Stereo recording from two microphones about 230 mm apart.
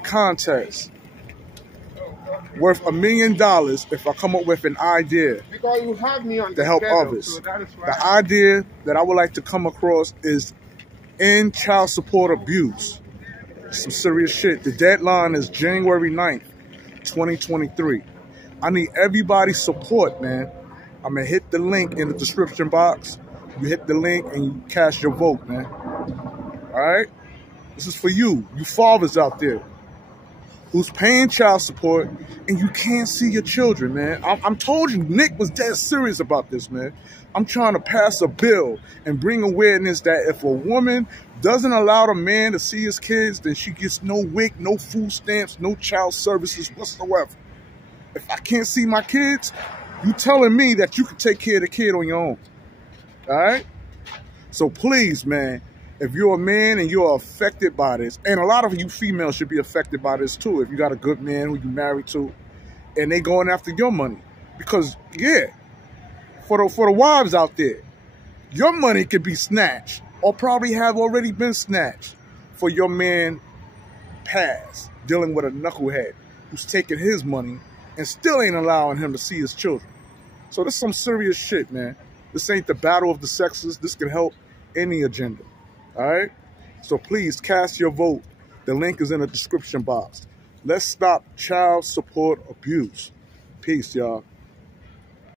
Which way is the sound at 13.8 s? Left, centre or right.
Centre.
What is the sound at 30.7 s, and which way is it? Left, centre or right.
Speech, centre.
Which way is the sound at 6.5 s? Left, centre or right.
Centre.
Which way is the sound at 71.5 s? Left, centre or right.
Centre.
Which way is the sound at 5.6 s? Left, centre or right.
Left.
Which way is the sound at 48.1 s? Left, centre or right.
Centre.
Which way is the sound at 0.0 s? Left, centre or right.
Centre.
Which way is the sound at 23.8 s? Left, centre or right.
Centre.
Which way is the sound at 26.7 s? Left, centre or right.
Centre.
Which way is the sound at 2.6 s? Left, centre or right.
Centre.